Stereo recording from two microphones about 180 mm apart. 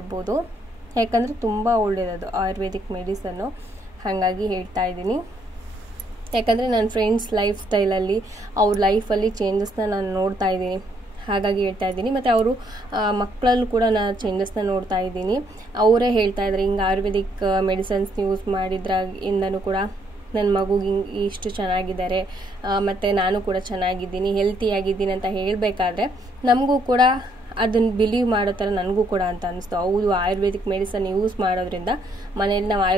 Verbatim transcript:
ಮಾಡ್ಬೋದು, ಯಾಕಂದರೆ ತುಂಬ ಒಳ್ಳೆಯದು ಆಯುರ್ವೇದಿಕ್ ಮೆಡಿಸನ್ನು, ಹಾಗಾಗಿ ಹೇಳ್ತಾ ಇದ್ದೀನಿ. ಯಾಕಂದರೆ ನನ್ನ ಫ್ರೆಂಡ್ಸ್ ಲೈಫ್ ಸ್ಟೈಲಲ್ಲಿ ಅವ್ರ ಲೈಫಲ್ಲಿ ಚೇಂಜಸ್ನ ನಾನು ನೋಡ್ತಾ ಇದ್ದೀನಿ, ಹಾಗಾಗಿ ಹೇಳ್ತಾ ಇದ್ದೀನಿ. ಮತ್ತು ಅವರು ಮಕ್ಕಳಲ್ಲೂ ಕೂಡ ನಾನು ಚೇಂಜಸ್ನ ನೋಡ್ತಾ ಇದ್ದೀನಿ. ಅವರೇ ಹೇಳ್ತಾ ಇದ್ದಾರೆ, ಹಿಂಗೆ ಆಯುರ್ವೇದಿಕ್ ಮೆಡಿಸನ್ಸ್ ಯೂಸ್ ಮಾಡಿದ್ರಾಗಿಂದನೂ ಕೂಡ ನನ್ನ ಮಗುಗೆ ಹಿಂಗೆ ಇಷ್ಟು ಚೆನ್ನಾಗಿದ್ದಾರೆ, ಮತ್ತು ನಾನು ಕೂಡ ಚೆನ್ನಾಗಿದ್ದೀನಿ, ಹೆಲ್ತಿಯಾಗಿದ್ದೀನಿ ಅಂತ ಹೇಳಬೇಕಾದ್ರೆ ನಮಗೂ ಕೂಡ ಅದನ್ನು ಬಿಲೀವ್ ಮಾಡೋ ಥರ ನನಗೂ ಕೂಡ ಅಂತ ಅನ್ನಿಸ್ತು. ಹೌದು, ಆಯುರ್ವೇದಿಕ್ ಮೆಡಿಸನ್ ಯೂಸ್ ಮಾಡೋದ್ರಿಂದ ಮನೇಲಿ ನಾವು ಆಯುರ್ವೇದಿಕ್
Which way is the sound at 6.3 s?
30° right (ahead or behind).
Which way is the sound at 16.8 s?
25° right (ahead or behind).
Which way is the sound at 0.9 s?
15° right (ahead or behind).